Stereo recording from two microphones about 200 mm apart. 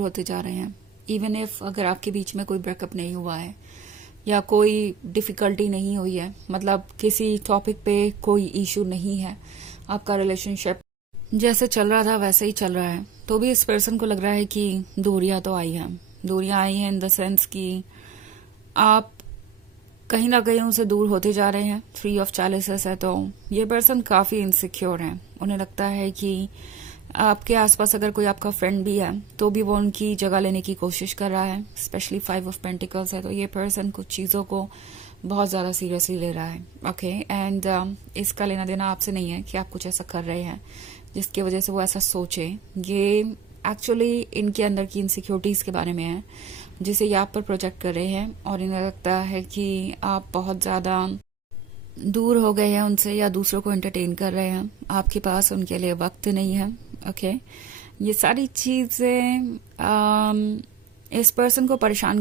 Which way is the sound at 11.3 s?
40° right (ahead or behind).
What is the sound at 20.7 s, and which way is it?
A woman's voice, 40° right (ahead or behind).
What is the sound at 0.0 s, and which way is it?
Speech, 40° right (ahead or behind).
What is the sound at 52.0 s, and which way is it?
Speech, 40° right (ahead or behind).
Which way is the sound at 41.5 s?
35° right (ahead or behind).